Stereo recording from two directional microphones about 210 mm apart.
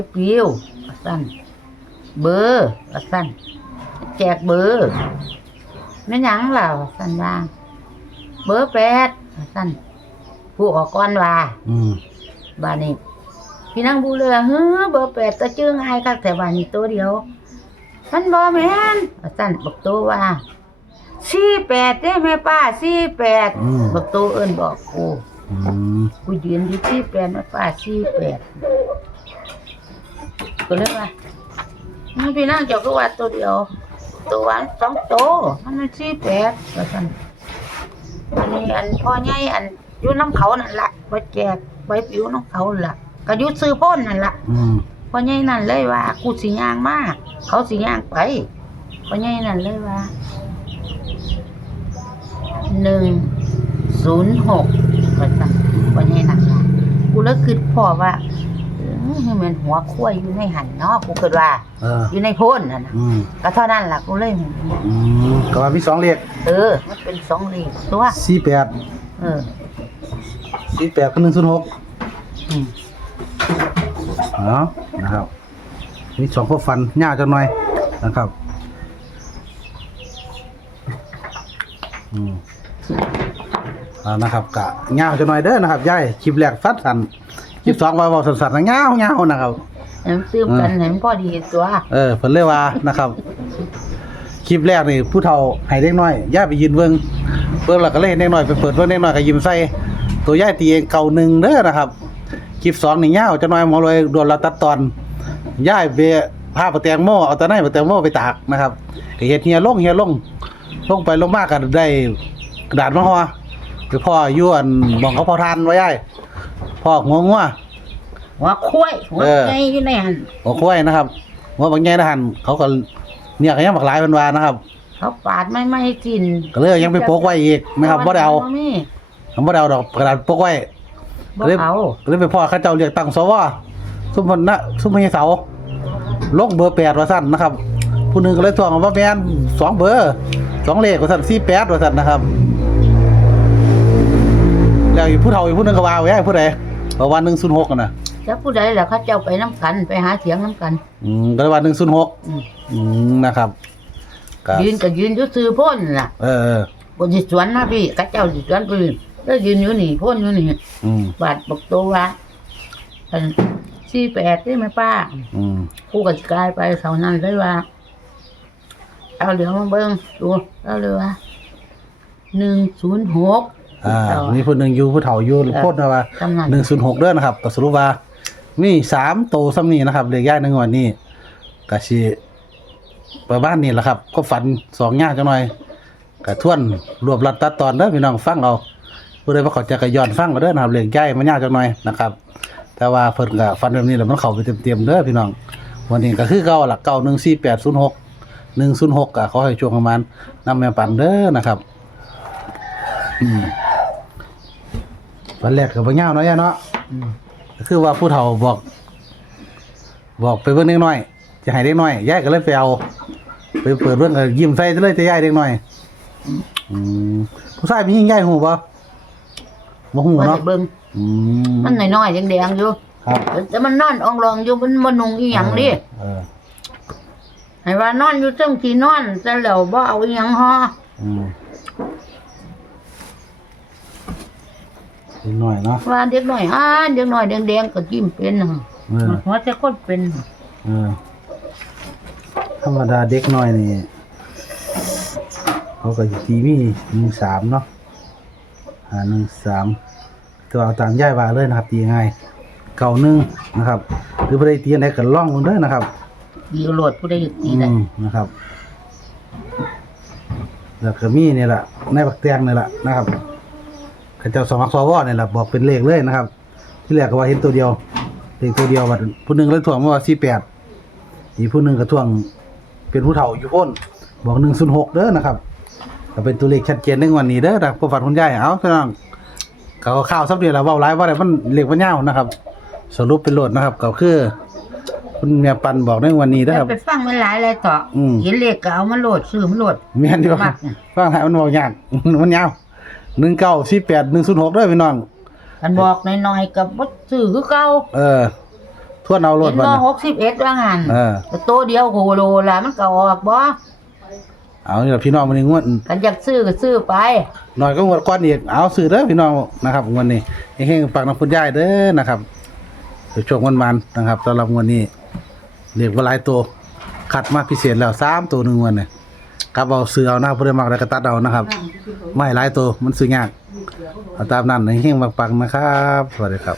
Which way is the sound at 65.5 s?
15° right (ahead or behind).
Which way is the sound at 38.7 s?
5° left (ahead or behind).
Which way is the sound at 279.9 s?
5° left (ahead or behind).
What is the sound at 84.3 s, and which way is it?
Speech, centre (ahead or behind).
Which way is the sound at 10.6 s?
5° left (ahead or behind).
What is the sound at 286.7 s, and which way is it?
Speech, 5° right (ahead or behind).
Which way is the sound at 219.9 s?
15° right (ahead or behind).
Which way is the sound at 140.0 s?
5° right (ahead or behind).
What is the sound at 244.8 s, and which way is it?
Hiss, centre (ahead or behind).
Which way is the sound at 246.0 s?
10° right (ahead or behind).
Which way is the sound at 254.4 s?
10° right (ahead or behind).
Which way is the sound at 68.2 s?
15° right (ahead or behind).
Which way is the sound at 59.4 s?
10° right (ahead or behind).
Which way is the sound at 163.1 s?
Centre (ahead or behind).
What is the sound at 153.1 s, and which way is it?
Speech, centre (ahead or behind).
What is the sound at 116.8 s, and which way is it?
Speech, 5° right (ahead or behind).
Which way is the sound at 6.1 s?
5° left (ahead or behind).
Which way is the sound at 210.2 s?
5° right (ahead or behind).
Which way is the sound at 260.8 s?
10° right (ahead or behind).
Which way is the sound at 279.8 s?
5° left (ahead or behind).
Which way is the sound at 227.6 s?
Centre (ahead or behind).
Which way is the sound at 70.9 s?
20° right (ahead or behind).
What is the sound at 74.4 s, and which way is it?
Speech, 15° right (ahead or behind).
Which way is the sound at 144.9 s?
Centre (ahead or behind).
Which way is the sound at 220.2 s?
Centre (ahead or behind).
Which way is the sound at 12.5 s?
5° left (ahead or behind).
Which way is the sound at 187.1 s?
Centre (ahead or behind).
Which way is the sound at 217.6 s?
15° right (ahead or behind).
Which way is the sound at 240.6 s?
15° right (ahead or behind).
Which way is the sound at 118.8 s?
Centre (ahead or behind).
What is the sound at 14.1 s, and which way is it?
A woman's voice, 5° left (ahead or behind).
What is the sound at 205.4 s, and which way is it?
Speech, 20° right (ahead or behind).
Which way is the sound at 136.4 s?
5° right (ahead or behind).